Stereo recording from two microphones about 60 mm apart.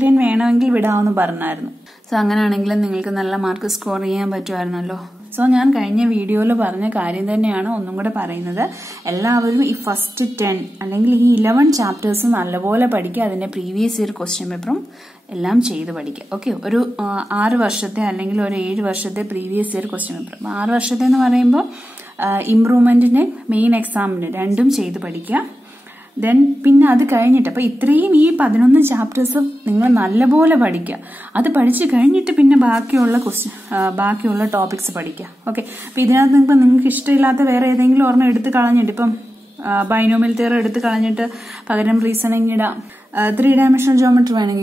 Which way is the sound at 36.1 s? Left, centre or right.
Right.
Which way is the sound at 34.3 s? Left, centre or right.
Right.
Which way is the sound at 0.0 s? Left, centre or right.
Right.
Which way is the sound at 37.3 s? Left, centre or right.
Right.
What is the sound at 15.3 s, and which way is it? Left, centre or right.
A woman's voice, centre.